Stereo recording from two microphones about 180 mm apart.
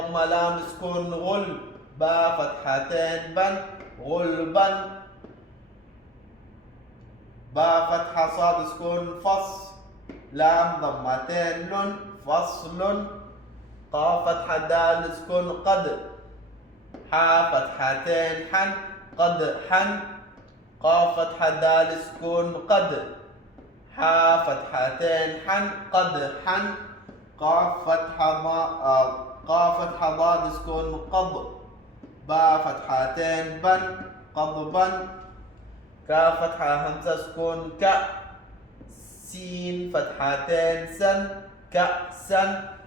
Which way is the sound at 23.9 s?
20° left (ahead or behind).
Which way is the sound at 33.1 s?
20° left (ahead or behind).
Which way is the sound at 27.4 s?
25° left (ahead or behind).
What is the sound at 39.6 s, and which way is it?
Speech, 15° left (ahead or behind).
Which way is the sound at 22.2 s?
20° left (ahead or behind).